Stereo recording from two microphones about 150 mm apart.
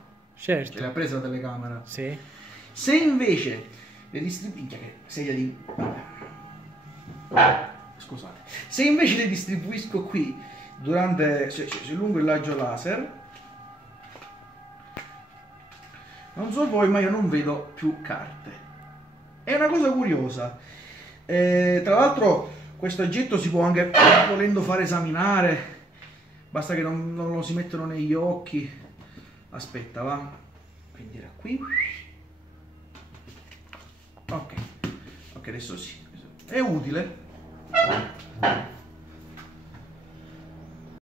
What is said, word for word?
Certo. Ce l'ha presa la telecamera. Sì. Se invece le distribuisci, sedia di... Scusate. Se invece le distribuisco qui durante, cioè, cioè, lungo il raggio laser, non so voi, ma io non vedo più carte. È una cosa curiosa. Eh, tra l'altro questo oggetto si può anche, volendo, fare esaminare, basta che non, non lo si mettono negli occhi. Aspetta, va. Quindi era qui. Ok. Ok, adesso sì. È utile.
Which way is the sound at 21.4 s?
15° left (ahead or behind).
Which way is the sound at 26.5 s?
10° left (ahead or behind).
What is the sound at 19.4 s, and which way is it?
Speech, 10° left (ahead or behind).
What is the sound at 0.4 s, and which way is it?
Speech, 15° right (ahead or behind).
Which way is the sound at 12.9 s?
10° left (ahead or behind).